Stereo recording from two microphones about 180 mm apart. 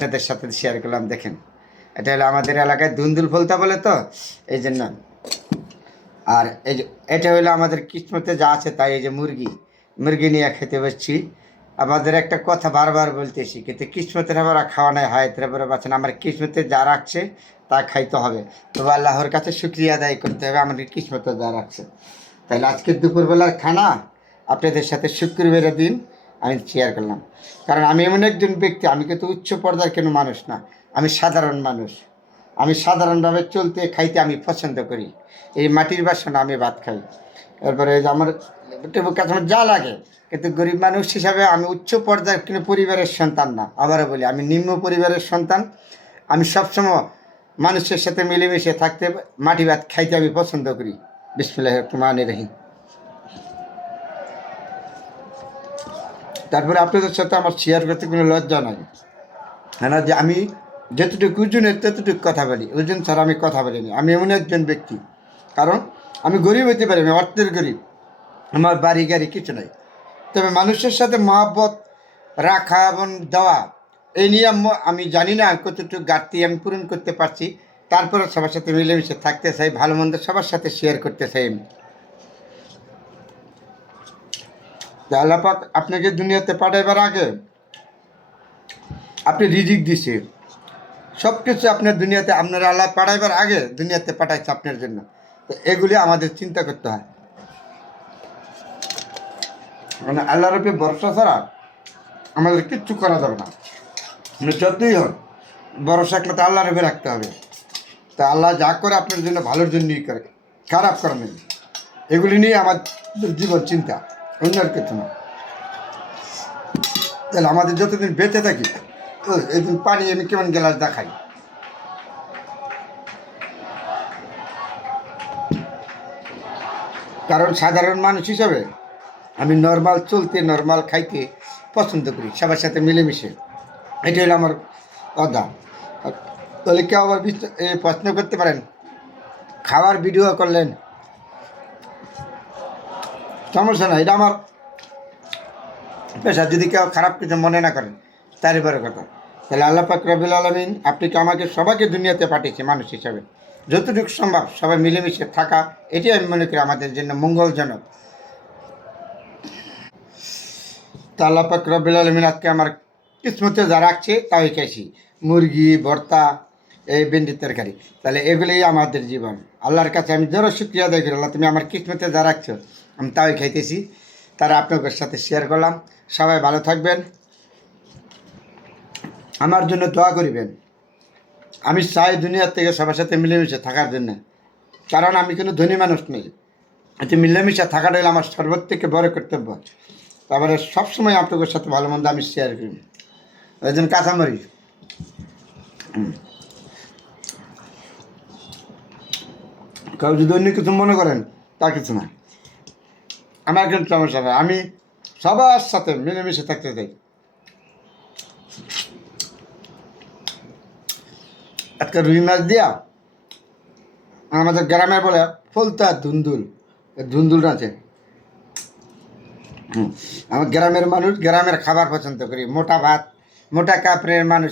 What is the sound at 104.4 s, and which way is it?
Speech, 10° right (ahead or behind).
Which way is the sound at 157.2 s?
15° right (ahead or behind).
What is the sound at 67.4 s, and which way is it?
Speech, 10° right (ahead or behind).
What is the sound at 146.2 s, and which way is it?
Speech, 10° right (ahead or behind).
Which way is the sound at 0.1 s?
15° right (ahead or behind).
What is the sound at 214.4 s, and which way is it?
Speech, 10° right (ahead or behind).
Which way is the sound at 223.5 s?
10° right (ahead or behind).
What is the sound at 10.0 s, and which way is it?
A man's voice, 10° right (ahead or behind).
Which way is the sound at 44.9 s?
10° right (ahead or behind).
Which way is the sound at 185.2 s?
10° right (ahead or behind).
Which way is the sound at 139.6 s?
10° right (ahead or behind).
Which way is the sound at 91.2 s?
5° right (ahead or behind).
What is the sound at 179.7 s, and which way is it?
Speech, 10° right (ahead or behind).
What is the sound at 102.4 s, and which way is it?
Speech, 10° right (ahead or behind).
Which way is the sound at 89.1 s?
5° right (ahead or behind).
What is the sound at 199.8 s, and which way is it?
Speech, 10° right (ahead or behind).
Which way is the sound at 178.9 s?
5° right (ahead or behind).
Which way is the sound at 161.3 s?
5° right (ahead or behind).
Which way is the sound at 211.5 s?
10° right (ahead or behind).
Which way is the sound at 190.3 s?
5° right (ahead or behind).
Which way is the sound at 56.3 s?
5° right (ahead or behind).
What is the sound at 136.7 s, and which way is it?
Speech, 5° right (ahead or behind).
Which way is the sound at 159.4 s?
20° right (ahead or behind).